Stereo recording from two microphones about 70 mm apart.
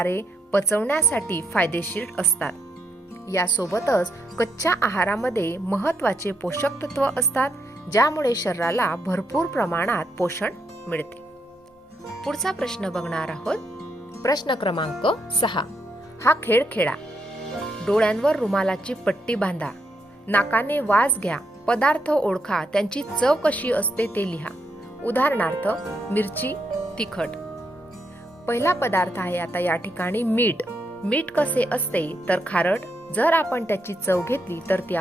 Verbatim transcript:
पचवण्यासाठी फायदेशीर असतात. यासोबतच कच्च्या आहारामध्ये महत्त्वाचे पोषक तत्व असतात, ज्यामुळे शरीराला भरपूर प्रमाणात पोषण मिळते. पुढचा प्रश्न बघणार आहोत. प्रश्न क्रमांक सहा. हा खेळ खेळा. डोळ्यांवर रुमालाची पट्टी बांधा. नाकाने वास घ्या. पदार्थ ओळखा. त्यांची चव कशी असते ते लिहा. उदाहरणार्थ मिरची, तिखट. पहिला पदार्थ आहे आता या ठिकाणी मीठ. मीठ कसे असते तर खारट. जर आपण त्याची चव घेतली तर ती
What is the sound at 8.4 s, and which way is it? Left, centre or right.
A woman's voice, left.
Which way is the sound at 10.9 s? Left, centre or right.
Left.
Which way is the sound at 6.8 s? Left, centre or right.
Centre.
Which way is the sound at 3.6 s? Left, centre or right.
Left.